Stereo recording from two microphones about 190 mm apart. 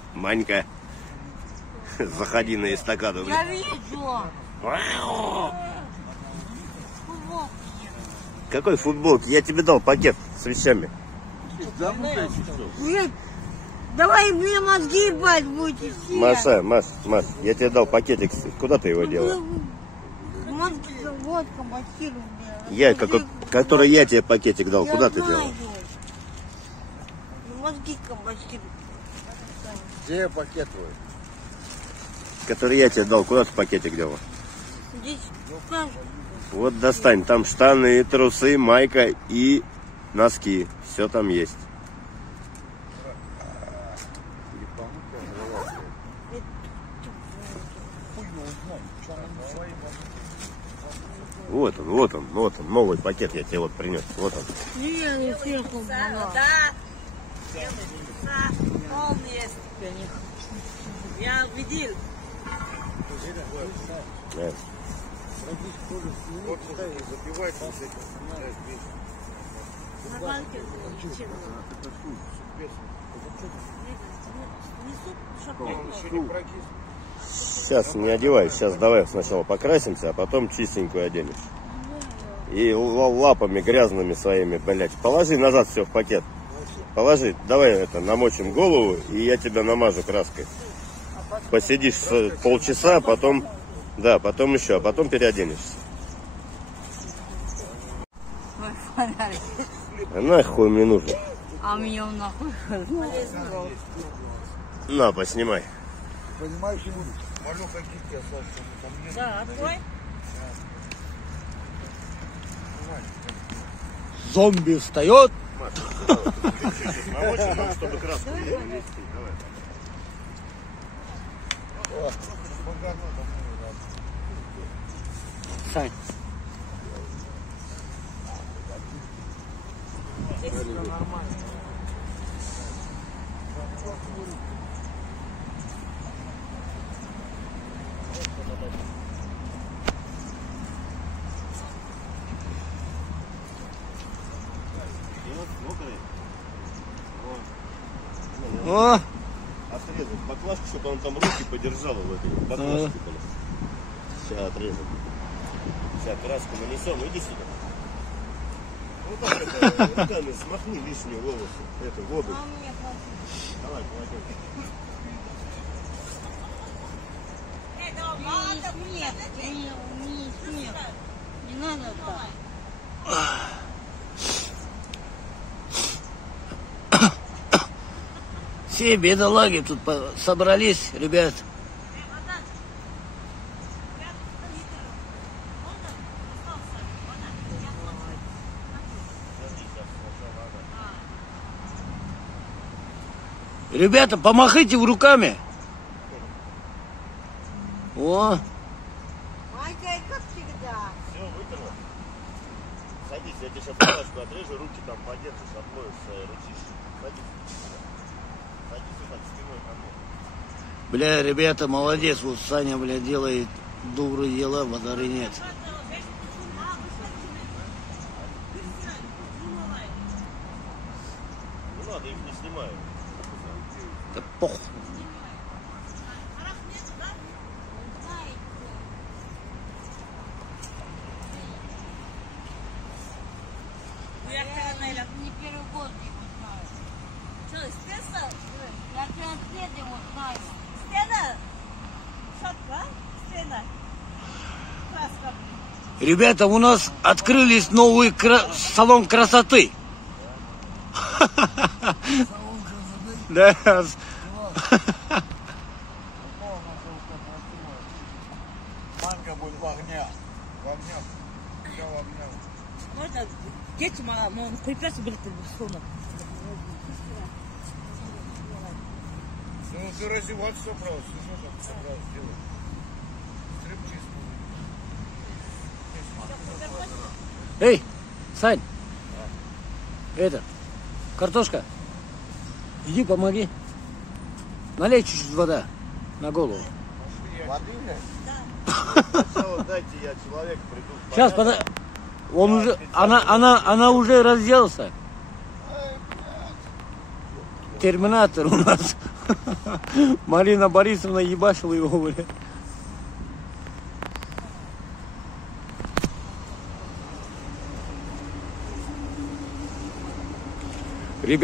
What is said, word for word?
Манька, заходи на эстакаду. Я вижу. Какой футболки? Я тебе дал пакет с вещами. Нет, давай мне мозги ебать будете. Маша, Маш, Маш, я тебе дал пакетик. Куда ты его делал? Вот, я, какой, который я тебе пакетик дал, я куда знаю. Ты делал? Мозги комбастируют. Где пакет твой? Который я тебе дал, куда ты пакетик делал? Здесь покажу. Вот достань, там штаны, трусы, майка и носки. Все там есть. Вот он, вот он, вот он, новый пакет я тебе вот принес. Вот он. Не, не сверху. Да. Он есть. Я видел. Да. Сейчас не одевай, сейчас давай сначала покрасимся, а потом чистенькую оденешь. И лапами грязными своими, блять. Положи назад все в пакет. Положи, давай это, намочим голову, и я тебя намажу краской. Посидишь полчаса, потом, да, потом еще, а потом переоденешься. А нахуй мне нужен? А мне он нахуй. На, поснимай. Понимаешь, можно какие-то остаться. Да, открой. Зомби встает. Намочим, нам, чтобы краску не нанести. Давай. Сань. О! Отрезать баклажку, чтобы он там руки подержал в этой баклажке. Сейчас отрезать. Сейчас краску нанесем. Иди сюда. Вот так это, руками смахни лишние волосы. Это воду. Давай, молодец. Это надо, нет, не, не, нет, не надо так. Все бедолаги тут собрались, ребят. Ребята, помахайте руками. О. Майка, как всегда. Все, вытерла. Садись, я тебе сейчас палочку отрежу, руки там подержишь, отмоешь ручищи. Садись. Садись так спиной ко мне. Бля, ребята, молодец. Вот Саня, бля, делает добрые дела, водары нет. Ну надо, их не снимаю. Да похуй. Не первый год его знаю. Что, специал? Я тридцать лет его знаю. Стена? Шапка? Стена? Краска. Ребята, у нас открылись новый кра... салон красоты. Салон красоты? Да. Манго будет в огне. В огне. Все в огне. Можно дети, но препятствия были телефоном. Ну, ты раздеваться собрался, что там собрался делать? Стриптиз. Эй, Сань, а? Это, картошка, иди помоги. Налей чуть-чуть вода на голову. Воды, да? Сначала дайте, я человек приду. Сейчас, подожди. Он уже, она, она, она уже разделся. Терминатор у нас. Марина Борисовна ебашила его, блядь.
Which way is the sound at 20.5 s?
10° right (ahead or behind).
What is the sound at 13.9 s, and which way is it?
Speech, 10° right (ahead or behind).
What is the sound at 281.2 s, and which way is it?
Speech, 10° right (ahead or behind).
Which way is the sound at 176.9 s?
5° right (ahead or behind).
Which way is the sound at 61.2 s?
65° right (ahead or behind).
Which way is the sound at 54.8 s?
65° right (ahead or behind).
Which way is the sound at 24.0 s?
25° right (ahead or behind).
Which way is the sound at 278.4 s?
Centre (ahead or behind).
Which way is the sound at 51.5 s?
15° right (ahead or behind).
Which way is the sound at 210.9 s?
5° right (ahead or behind).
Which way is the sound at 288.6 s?
5° left (ahead or behind).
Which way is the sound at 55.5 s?
50° right (ahead or behind).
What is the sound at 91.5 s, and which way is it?
Speech, 10° right (ahead or behind).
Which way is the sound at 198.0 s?
5° right (ahead or behind).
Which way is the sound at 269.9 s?
70° right (ahead or behind).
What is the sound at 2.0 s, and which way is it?
Speech, 10° right (ahead or behind).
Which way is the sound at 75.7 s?
50° right (ahead or behind).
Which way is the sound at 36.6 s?
10° right (ahead or behind).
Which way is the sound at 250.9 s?
Centre (ahead or behind).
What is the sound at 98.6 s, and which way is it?
Speech, 15° right (ahead or behind).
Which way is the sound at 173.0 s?
Centre (ahead or behind).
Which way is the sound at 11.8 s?
30° right (ahead or behind).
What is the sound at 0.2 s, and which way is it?
Speech, 5° right (ahead or behind).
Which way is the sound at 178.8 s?
10° right (ahead or behind).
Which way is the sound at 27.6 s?
35° right (ahead or behind).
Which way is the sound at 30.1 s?
60° right (ahead or behind).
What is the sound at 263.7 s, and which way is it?
Speech, 60° right (ahead or behind).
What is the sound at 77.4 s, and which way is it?
Speech, 15° right (ahead or behind).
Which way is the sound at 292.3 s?
5° left (ahead or behind).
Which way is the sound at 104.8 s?
Centre (ahead or behind).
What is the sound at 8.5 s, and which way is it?
Speech, 5° right (ahead or behind).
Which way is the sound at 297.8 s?
10° left (ahead or behind).